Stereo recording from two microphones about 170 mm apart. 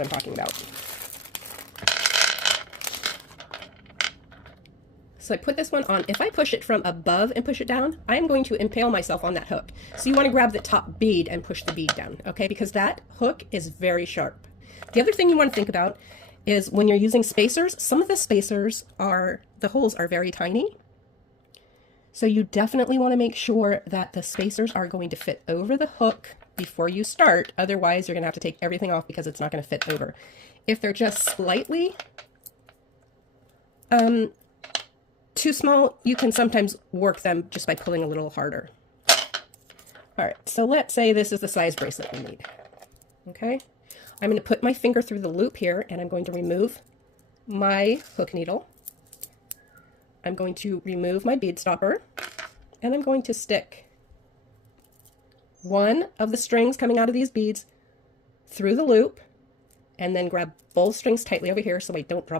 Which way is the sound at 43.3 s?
50° left (ahead or behind).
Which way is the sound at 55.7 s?
45° left (ahead or behind).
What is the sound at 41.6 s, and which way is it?
Speech, 50° left (ahead or behind).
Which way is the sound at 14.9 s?
55° left (ahead or behind).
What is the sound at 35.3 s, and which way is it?
Speech, 50° left (ahead or behind).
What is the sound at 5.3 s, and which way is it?
Speech, 45° left (ahead or behind).